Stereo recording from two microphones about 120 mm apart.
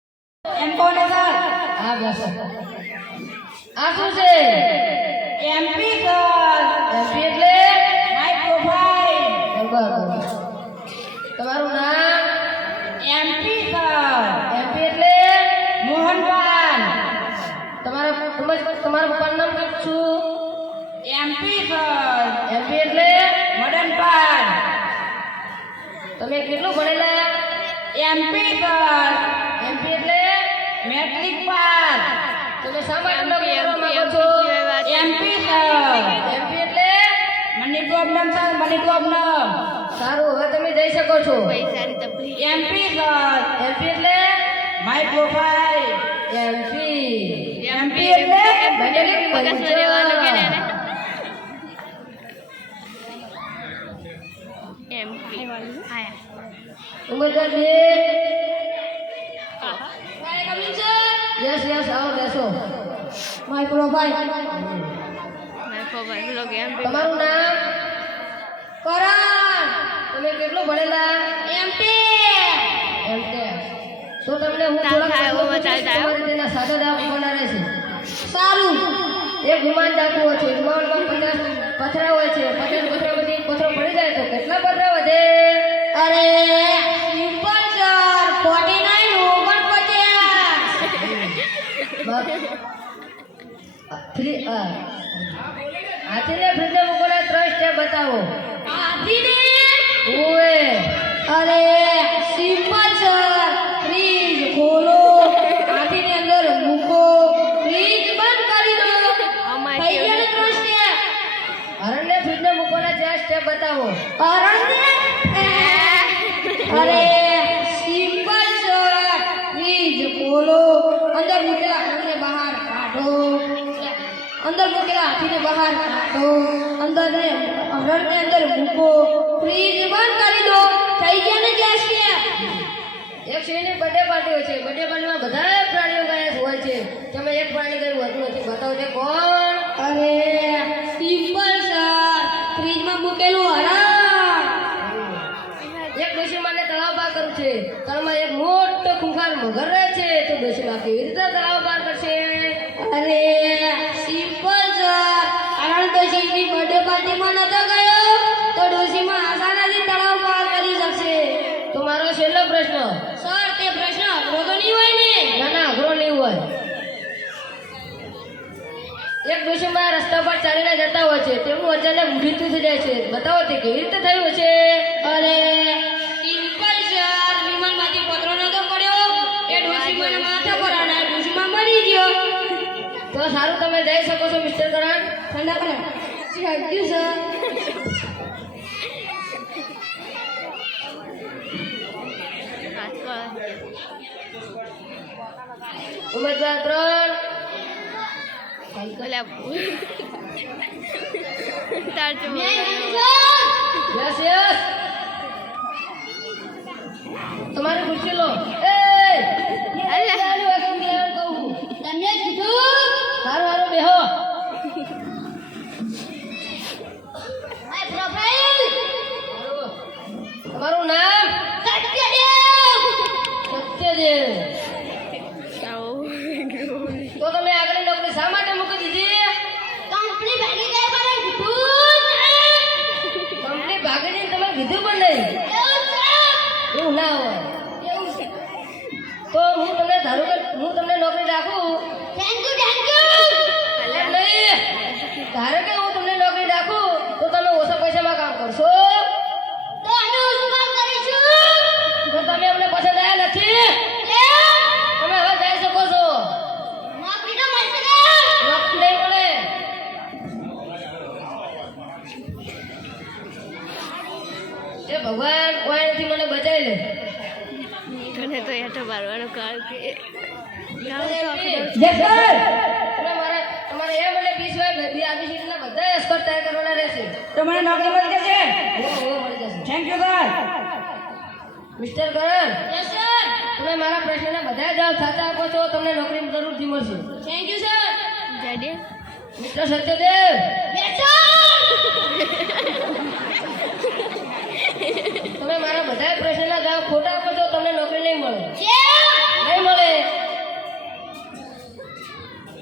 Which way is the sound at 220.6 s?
10° right (ahead or behind).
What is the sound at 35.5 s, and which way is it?
A woman's voice, 10° left (ahead or behind).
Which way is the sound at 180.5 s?
5° right (ahead or behind).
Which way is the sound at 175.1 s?
35° right (ahead or behind).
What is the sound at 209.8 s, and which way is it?
Chatter, 20° right (ahead or behind).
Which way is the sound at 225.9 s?
15° right (ahead or behind).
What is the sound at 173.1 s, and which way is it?
A woman's voice, centre (ahead or behind).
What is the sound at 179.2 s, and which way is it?
Music, 5° right (ahead or behind).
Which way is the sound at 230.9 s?
10° right (ahead or behind).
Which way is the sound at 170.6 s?
5° right (ahead or behind).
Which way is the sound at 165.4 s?
5° right (ahead or behind).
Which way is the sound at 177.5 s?
5° right (ahead or behind).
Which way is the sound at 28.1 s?
40° right (ahead or behind).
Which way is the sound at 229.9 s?
15° right (ahead or behind).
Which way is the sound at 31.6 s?
35° right (ahead or behind).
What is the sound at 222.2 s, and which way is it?
Music, 15° right (ahead or behind).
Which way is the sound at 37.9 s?
15° right (ahead or behind).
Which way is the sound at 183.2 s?
15° right (ahead or behind).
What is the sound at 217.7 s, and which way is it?
Child singing, 5° right (ahead or behind).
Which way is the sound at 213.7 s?
Centre (ahead or behind).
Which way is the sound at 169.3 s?
10° right (ahead or behind).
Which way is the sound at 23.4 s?
15° right (ahead or behind).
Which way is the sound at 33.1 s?
10° right (ahead or behind).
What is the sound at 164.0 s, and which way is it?
Chatter, centre (ahead or behind).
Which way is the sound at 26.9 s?
15° right (ahead or behind).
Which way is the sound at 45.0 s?
10° right (ahead or behind).